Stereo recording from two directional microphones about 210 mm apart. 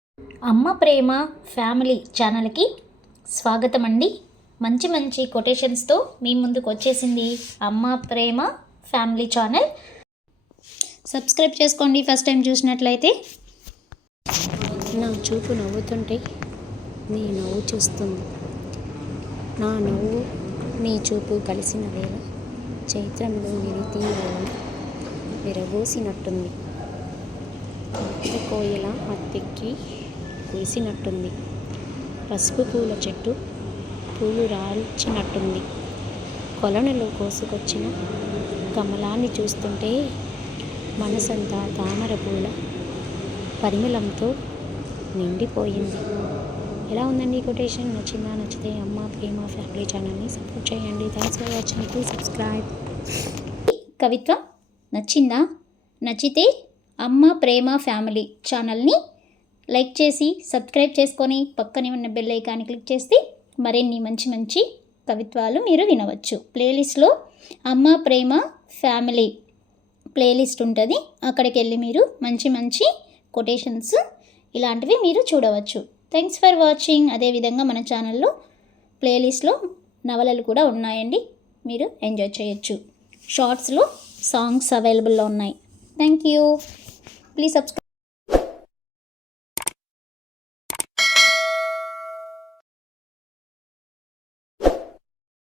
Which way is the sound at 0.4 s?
5° left (ahead or behind).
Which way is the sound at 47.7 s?
5° right (ahead or behind).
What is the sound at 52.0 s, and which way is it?
A woman's voice, 50° right (ahead or behind).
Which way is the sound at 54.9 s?
5° left (ahead or behind).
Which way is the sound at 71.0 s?
Centre (ahead or behind).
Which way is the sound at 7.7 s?
10° left (ahead or behind).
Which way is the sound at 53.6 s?
5° left (ahead or behind).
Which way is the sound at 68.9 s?
Centre (ahead or behind).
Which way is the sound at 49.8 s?
5° right (ahead or behind).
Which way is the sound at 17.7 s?
25° right (ahead or behind).